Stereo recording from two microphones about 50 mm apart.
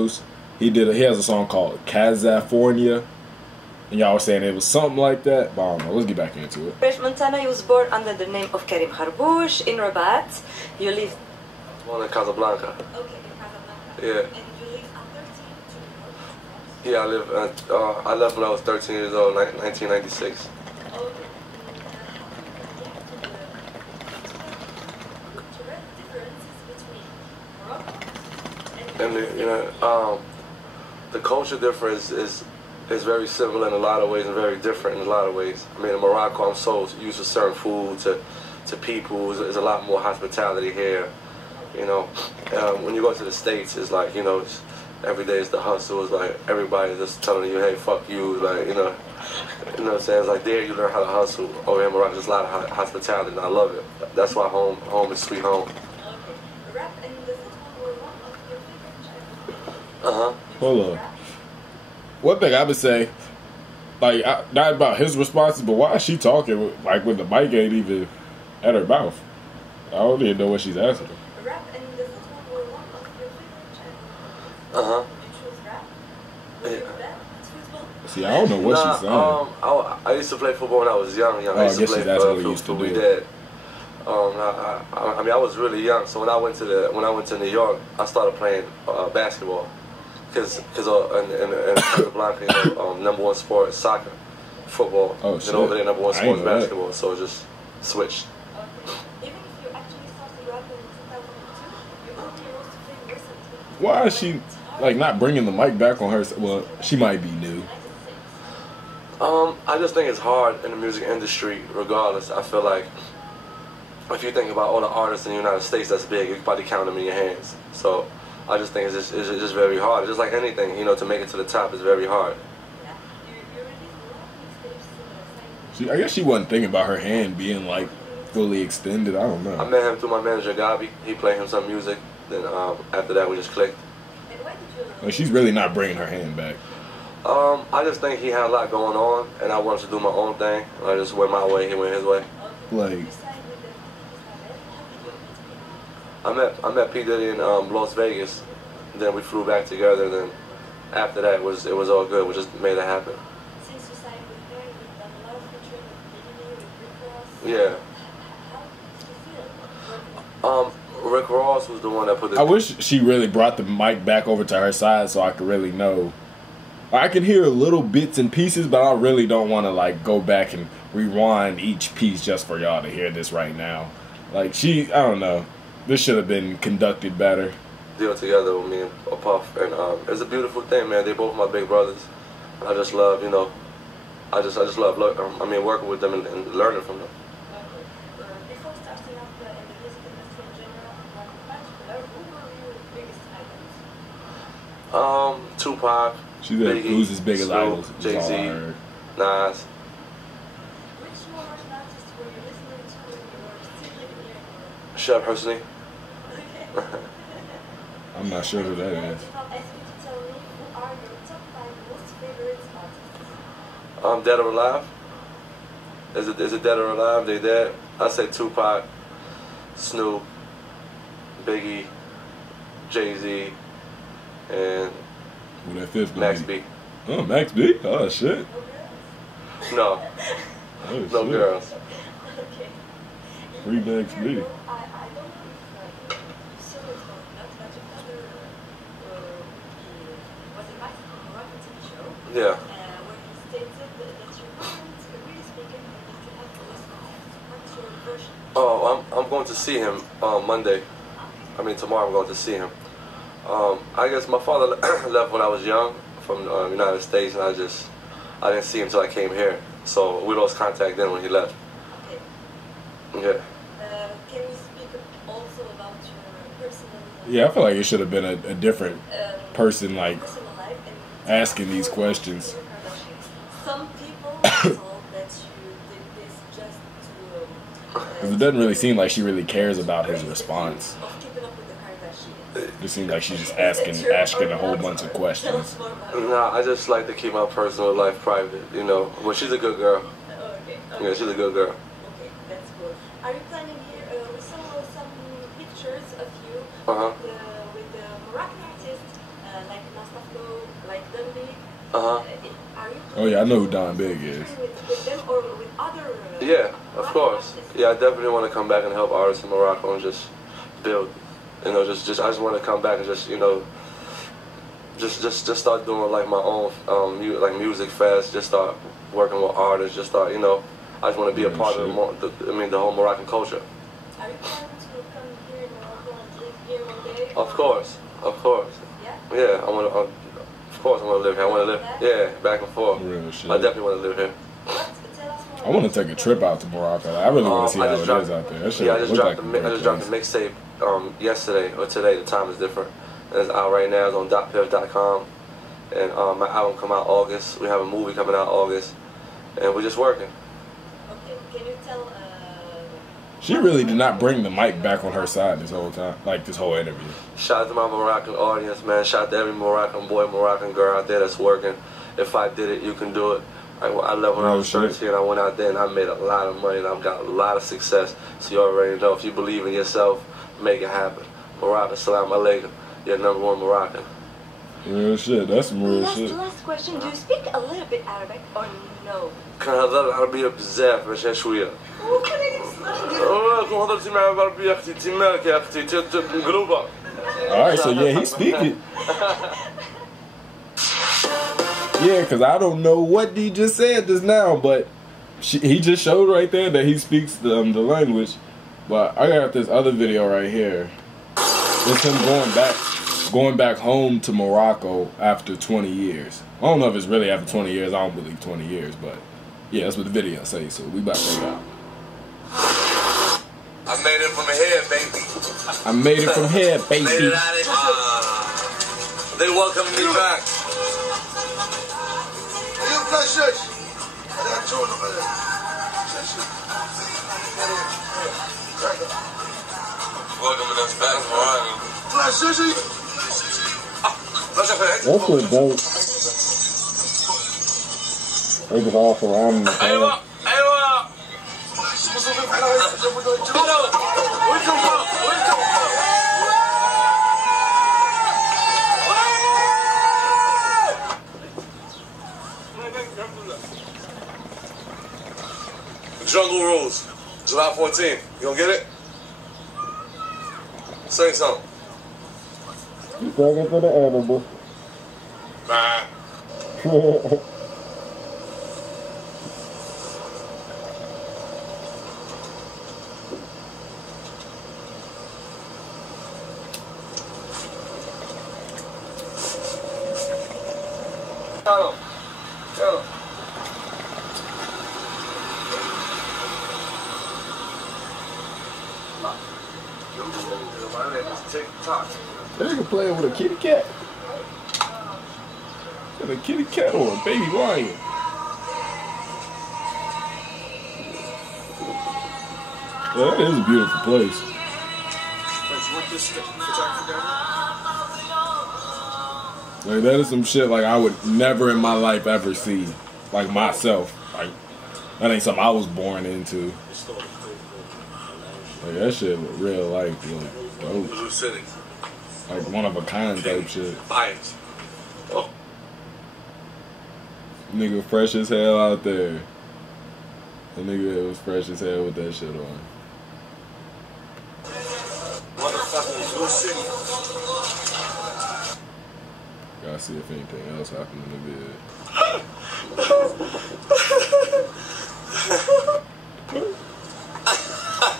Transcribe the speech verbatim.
He did. A, he has a song called California, and y'all were saying it was something like that. But I don't know. Let's get back into it. Fresh Montana. He was born under the name of Karim Kharbouch in Rabat. You live. Born in Casablanca. Okay, in Casablanca. Yeah. And you live at thirteen to Yeah, I live. At, uh, I left when I was thirteen years old, nineteen ninety-six. Okay. And the, you know, um, the culture difference is is very similar in a lot of ways and very different in a lot of ways. I mean, in Morocco, I'm so used to certain food, to to people. There's a lot more hospitality here. You know, um, when you go to the States, it's like, you know, it's, every day is the hustle. It's like everybody's just telling you, hey, fuck you, like, you know, you know what I'm saying? It's like there you learn how to hustle. Over here in Morocco, there's a lot of hospitality, and I love it. That's why home home is sweet home. Uh-huh. Hold on. One thing I would say, like, I, not about his responses, but why is she talking, with, like, when the mic ain't even at her mouth? I don't even know what she's asking. Rap and the football were one of your favorite channels. Uh-huh. You chose rap? Was it that? Football? See, I don't know what nah, she's saying. Um, I, I used to play football when I was young. young. Oh, I used I guess to play uh, used to do. Dad. Um, I, I, I mean, I was really young, so when I went to the when I went to New York, I started playing uh, basketball. Because because uh, in, in, in Casablanca, you know, um, number one sport is soccer, football. Oh, shit. And over there, number one sport is basketball. That. So it just switched. Okay. Even if you actually started rapping in two thousand two, you only rose to fame recently. Why is she like not bringing the mic back on her? Well, she might be new. Um, I just think it's hard in the music industry. Regardless, I feel like if you think about all the artists in the United States that's big, you can probably count them in your hands. So. I just think it's just, it's just very hard. Just like anything, you know, to make it to the top is very hard. She, I guess she wasn't thinking about her hand being, like, fully extended. I don't know. I met him through my manager, Gabi. He played him some music. Then um, after that, we just clicked. Like, she's really not bringing her hand back. Um, I just think he had a lot going on, and I wanted to do my own thing. I just went my way, he went his way. Like... I met I met P Diddy in um, Las Vegas. Then we flew back together. Then after that, it was it was all good. We just made it happen. Since you signed with her, you've done a lot of featuring with Diddy, with Rick Ross. Yeah. How did you feel? Um, Rick Ross was the one that put the. I wish she really brought the mic back over to her side so I could really know. I can hear little bits and pieces, but I really don't want to like go back and rewind each piece just for y'all to hear this right now. Like she, I don't know. This should have been conducted better. Deal together with me and Puff, and um, it's a beautiful thing, man. They both my big brothers. I just love, you know, I just, I just love, I mean, working with them and, and learning from them. Uh, before starting up in the music industry in general, who were your biggest idols? Um, Tupac. She said, who's his biggest idols? Jay-Z, Nas. Shep Husney. I'm not sure who that is. Um, Dead or Alive? Is it is it Dead or Alive? They dead? I say Tupac, Snoop, Biggie, Jay-Z, and well, that fifth Max B. Oh, Max B? Oh shit. No. Oh, no shit. Girls. Free Max B. Yeah. Oh, I'm I'm going to see him on uh, Monday. I mean tomorrow I'm going to see him. Um, I guess my father left when I was young from the uh, United States, and I just I didn't see him until I came here. So we lost contact then when he left. Okay. Yeah. Uh, can you speak also about your personal? Yeah, I feel like it should have been a, a different um, person like. Asking these questions. Some people thought that you Because it doesn't really seem like she really cares about his response. It just seems like she's just asking, asking a whole bunch of questions. Nah, I just like to keep my personal life private, you know. Well, she's a good girl. Yeah, she's a good girl. Okay, that's good. Are you planning here? Uh, we saw some pictures of you uh-huh. with, uh, with the Moroccan artists, uh, like Mustafo, like Don Big. Uh-huh. Are you oh yeah, I know who Don Big is. With, with them or with other? Uh, yeah, of course. Artists? Yeah, I definitely want to come back and help artists in Morocco and just build. You know, just, just I just want to come back and just, you know, just, just, just start doing like my own, um, mu like music fest. Just start working with artists. Just start, you know, I just want to be a part of the, the, I mean, the whole Moroccan culture. Are you planning to come here in Morocco and live here one day? Of course, of course. Yeah. Yeah, I want to. Uh, of course, I want to live here. I want to live. Yeah, back and forth. Real shit. I definitely want to live here. I want to take a trip out to Morocco. I really want to see um, how it dropped, is out there. That yeah, I just dropped like the I just dropped the mixtape um, yesterday or today. The time is different. And it's out right now. It's on dot piff dot com. And um, my album come out August. We have a movie coming out August, and we're just working. Okay, can you tell? Uh, she really did not bring the mic back on her side this whole time, like this whole interview. Shout out to my Moroccan audience, man. Shout out to every Moroccan boy, Moroccan girl out there that's working. If I did it, you can do it. I, I left when I was thirteen, I went out there and I made a lot of money and I've got a lot of success. So you already know, if you believe in yourself, make it happen. Morocco, salam alaikum. You're number one Moroccan. Real shit, that's some real last, shit. Last question, do you speak a little bit Arabic or no? كان هذا العربية بزاف ماشي شوية. كون هضرتي معايا بالعربية أختي أنت مالك يا أختي مقلوبة. Alright, so yeah, he speaking. Yeah, because I don't know what he just said just now, but she, he just showed right there that he speaks the, um, the language. But I got this other video right here. It's him going back, going back home to Morocco after twenty years. I don't know if it's really after twenty years. I don't believe twenty years, but yeah, that's what the video says. So we about to check it out. I made it from here, baby. I made it from here, baby. Made it out of, uh, they welcome me back. Welcome us back, Morocco. That's a boat. They just off around in the car. Jungle Rules, July fourteenth. You gonna get it? Say something. You talking to the animal. Nah. Go. Go. They can play with a kitty cat. Got a kitty cat or a baby lion. Yeah, that is a beautiful place. Like that is some shit like I would never in my life ever see. Like myself. Like that ain't something I was born into. Like that shit was real life, like dope. Blue City. Like one of a kind type shit. Fires. Oh. Nigga fresh as hell out there. The nigga was fresh as hell with that shit on. Motherfucking Blue City. Gotta see if anything else happened in the vid.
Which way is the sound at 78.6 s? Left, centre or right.
Right.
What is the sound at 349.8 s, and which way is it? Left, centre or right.
Speech, right.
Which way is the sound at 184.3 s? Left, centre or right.
Right.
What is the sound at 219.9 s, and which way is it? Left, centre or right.
Speech, right.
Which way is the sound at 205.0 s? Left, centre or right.
Right.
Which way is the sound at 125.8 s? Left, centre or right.
Centre.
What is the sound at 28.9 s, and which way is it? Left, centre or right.
Speech, right.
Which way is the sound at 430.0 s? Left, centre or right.
Right.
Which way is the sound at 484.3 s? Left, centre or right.
Right.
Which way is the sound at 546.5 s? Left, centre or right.
Centre.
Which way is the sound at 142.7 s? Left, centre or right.
Centre.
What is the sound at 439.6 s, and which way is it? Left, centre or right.
Speech, right.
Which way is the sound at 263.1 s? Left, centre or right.
Right.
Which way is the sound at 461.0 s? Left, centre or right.
Right.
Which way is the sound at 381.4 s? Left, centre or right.
Right.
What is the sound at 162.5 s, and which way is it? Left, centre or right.
Speech, centre.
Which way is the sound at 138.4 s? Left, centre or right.
Right.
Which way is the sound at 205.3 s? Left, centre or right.
Right.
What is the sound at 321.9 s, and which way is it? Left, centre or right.
A man's voice, right.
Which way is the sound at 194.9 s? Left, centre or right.
Right.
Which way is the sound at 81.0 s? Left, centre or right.
Right.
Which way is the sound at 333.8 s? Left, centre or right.
Right.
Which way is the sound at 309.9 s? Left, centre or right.
Right.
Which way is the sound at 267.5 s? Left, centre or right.
Centre.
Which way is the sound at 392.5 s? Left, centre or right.
Centre.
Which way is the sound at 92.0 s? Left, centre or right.
Right.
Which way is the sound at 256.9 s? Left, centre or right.
Right.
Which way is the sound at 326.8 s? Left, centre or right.
Right.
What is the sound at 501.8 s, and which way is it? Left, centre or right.
Music, right.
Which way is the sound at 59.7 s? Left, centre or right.
Right.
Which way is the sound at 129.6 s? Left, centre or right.
Right.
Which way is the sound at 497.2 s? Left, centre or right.
Centre.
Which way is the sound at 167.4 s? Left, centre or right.
Centre.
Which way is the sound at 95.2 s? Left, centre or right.
Centre.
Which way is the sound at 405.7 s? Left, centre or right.
Centre.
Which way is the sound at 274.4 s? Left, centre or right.
Centre.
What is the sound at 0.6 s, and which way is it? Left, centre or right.
Speech, centre.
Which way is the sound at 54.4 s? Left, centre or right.
Right.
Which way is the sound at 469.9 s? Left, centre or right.
Right.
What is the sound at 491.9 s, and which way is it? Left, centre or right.
Speech, right.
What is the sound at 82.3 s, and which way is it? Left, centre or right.
Speech, right.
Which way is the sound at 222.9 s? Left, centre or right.
Right.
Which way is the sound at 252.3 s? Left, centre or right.
Right.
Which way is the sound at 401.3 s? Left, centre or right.
Right.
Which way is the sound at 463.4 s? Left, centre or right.
Centre.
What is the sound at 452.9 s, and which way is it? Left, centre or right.
Vehicle, right.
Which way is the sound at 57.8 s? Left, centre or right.
Right.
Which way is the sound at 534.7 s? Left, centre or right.
Right.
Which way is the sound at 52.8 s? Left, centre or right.
Right.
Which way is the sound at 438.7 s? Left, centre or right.
Right.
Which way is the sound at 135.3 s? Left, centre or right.
Centre.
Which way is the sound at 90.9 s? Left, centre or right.
Right.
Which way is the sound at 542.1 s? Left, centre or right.
Right.